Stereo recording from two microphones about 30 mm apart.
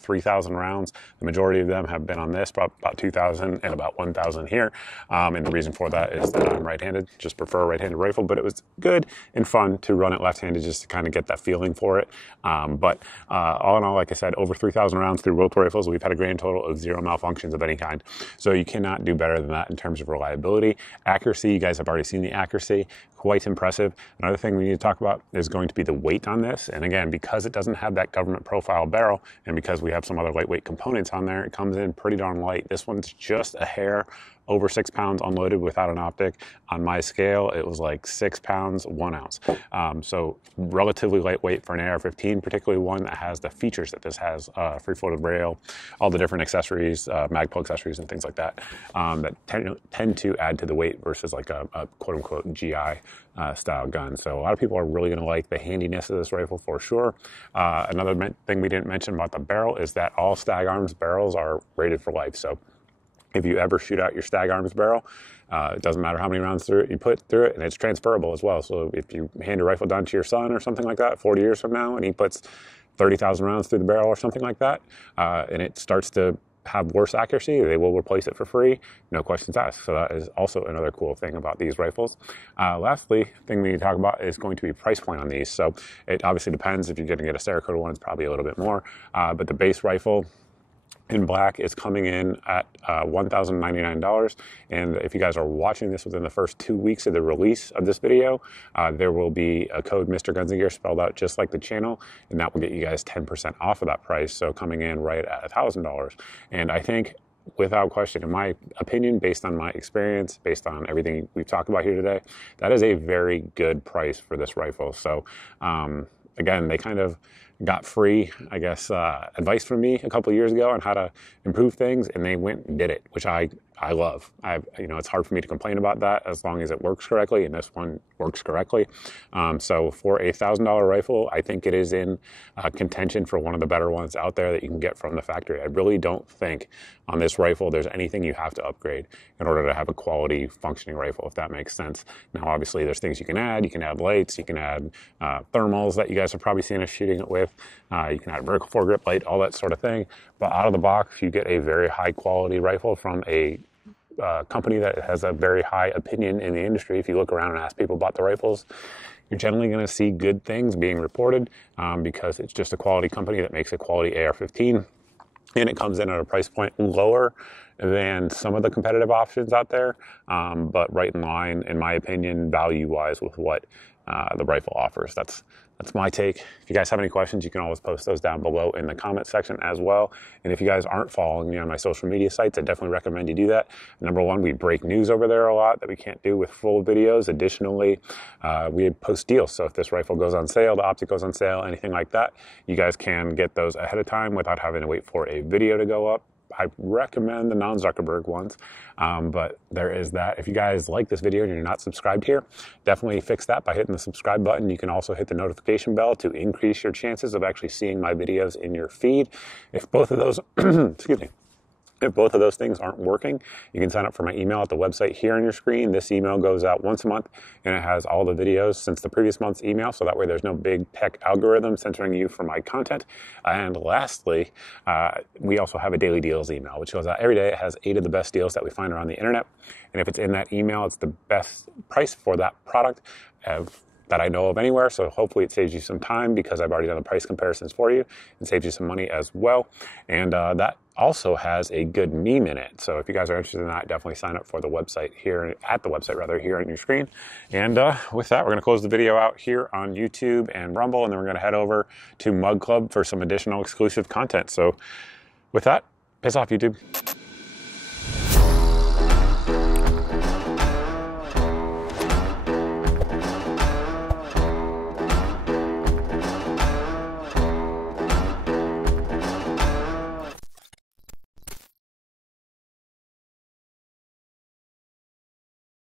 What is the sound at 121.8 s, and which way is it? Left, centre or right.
Speech, left.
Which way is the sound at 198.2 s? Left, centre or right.
Left.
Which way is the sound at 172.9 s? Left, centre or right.
Left.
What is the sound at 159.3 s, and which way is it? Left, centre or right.
Speech, centre.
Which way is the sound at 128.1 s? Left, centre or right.
Left.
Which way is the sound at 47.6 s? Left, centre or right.
Left.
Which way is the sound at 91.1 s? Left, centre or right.
Left.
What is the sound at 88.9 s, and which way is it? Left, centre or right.
Speech, left.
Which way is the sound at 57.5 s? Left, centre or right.
Left.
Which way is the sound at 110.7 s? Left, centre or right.
Centre.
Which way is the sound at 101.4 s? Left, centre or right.
Left.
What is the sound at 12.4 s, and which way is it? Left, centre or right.
Speech, left.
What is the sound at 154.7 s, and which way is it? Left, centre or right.
Speech, centre.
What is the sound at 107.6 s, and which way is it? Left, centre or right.
Speech, left.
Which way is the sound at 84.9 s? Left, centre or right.
Left.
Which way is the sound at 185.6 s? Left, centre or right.
Left.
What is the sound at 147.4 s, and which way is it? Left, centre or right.
Speech, left.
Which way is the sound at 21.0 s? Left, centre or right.
Left.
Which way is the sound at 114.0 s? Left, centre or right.
Left.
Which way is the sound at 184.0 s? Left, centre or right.
Left.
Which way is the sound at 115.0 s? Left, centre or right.
Left.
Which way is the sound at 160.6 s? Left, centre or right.
Left.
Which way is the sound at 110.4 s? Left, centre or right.
Left.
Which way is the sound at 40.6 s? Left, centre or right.
Centre.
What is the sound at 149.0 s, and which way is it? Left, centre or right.
Speech, left.